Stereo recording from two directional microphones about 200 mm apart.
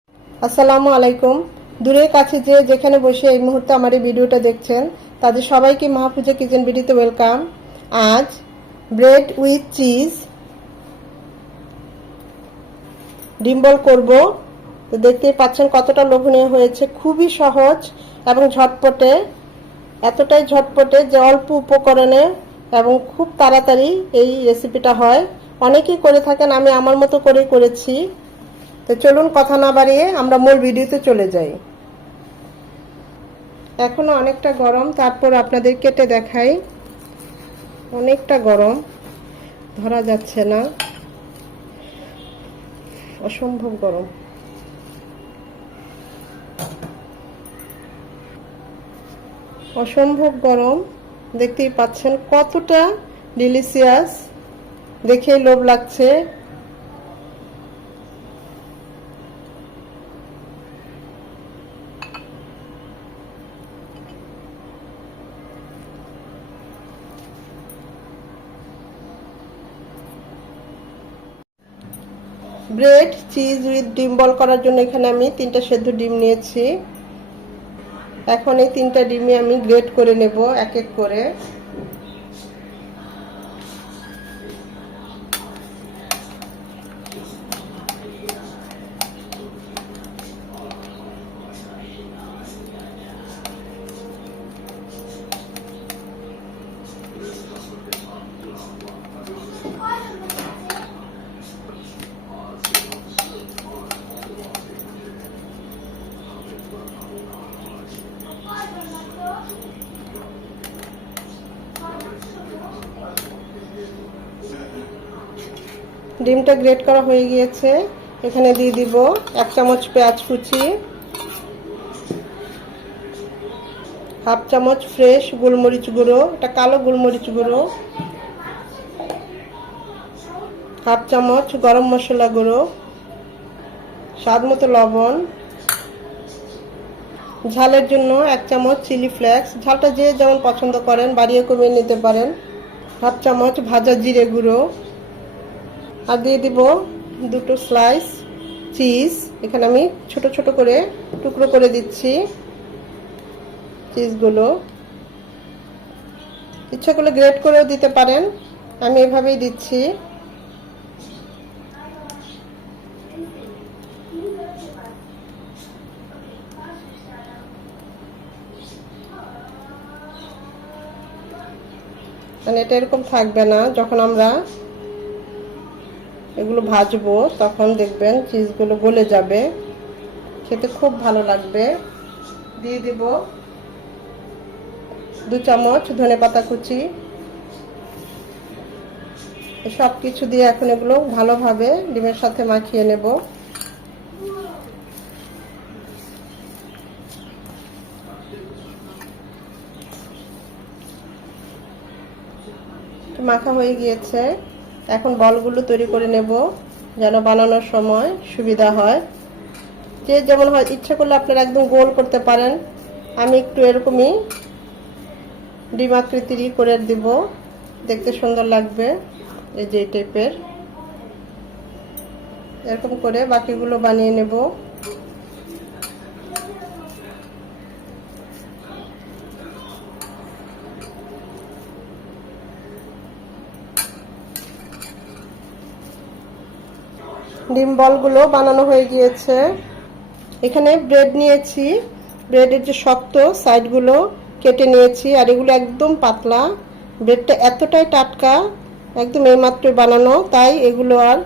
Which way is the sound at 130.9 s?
30° right (ahead or behind).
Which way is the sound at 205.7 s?
45° right (ahead or behind).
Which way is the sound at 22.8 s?
25° right (ahead or behind).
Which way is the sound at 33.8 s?
30° right (ahead or behind).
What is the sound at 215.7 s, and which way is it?
Speech, 40° right (ahead or behind).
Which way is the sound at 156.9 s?
40° right (ahead or behind).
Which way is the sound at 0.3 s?
20° right (ahead or behind).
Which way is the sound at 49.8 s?
45° right (ahead or behind).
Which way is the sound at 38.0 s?
40° right (ahead or behind).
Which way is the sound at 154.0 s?
40° right (ahead or behind).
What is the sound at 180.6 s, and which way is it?
A woman's voice, 45° right (ahead or behind).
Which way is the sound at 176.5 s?
35° right (ahead or behind).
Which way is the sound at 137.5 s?
25° right (ahead or behind).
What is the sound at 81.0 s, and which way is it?
A woman's voice, 45° right (ahead or behind).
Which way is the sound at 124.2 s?
30° right (ahead or behind).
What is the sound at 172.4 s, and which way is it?
A woman's voice, 45° right (ahead or behind).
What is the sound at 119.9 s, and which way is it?
Dishes, 30° right (ahead or behind).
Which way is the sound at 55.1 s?
35° right (ahead or behind).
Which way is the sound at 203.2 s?
45° right (ahead or behind).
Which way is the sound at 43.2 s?
40° right (ahead or behind).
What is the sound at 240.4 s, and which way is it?
A woman's voice, 35° right (ahead or behind).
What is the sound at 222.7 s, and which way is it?
A woman's voice, 45° right (ahead or behind).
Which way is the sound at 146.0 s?
25° right (ahead or behind).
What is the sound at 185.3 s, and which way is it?
A woman's voice, 40° right (ahead or behind).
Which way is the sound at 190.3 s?
45° right (ahead or behind).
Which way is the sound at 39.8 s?
40° right (ahead or behind).